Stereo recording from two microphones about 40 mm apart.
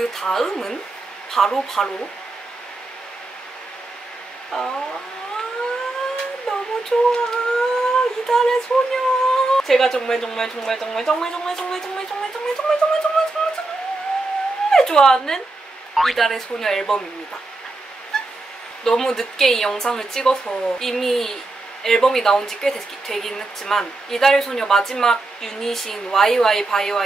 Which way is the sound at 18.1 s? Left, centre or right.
Centre.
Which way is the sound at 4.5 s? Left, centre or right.
Centre.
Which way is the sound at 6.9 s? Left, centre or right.
Centre.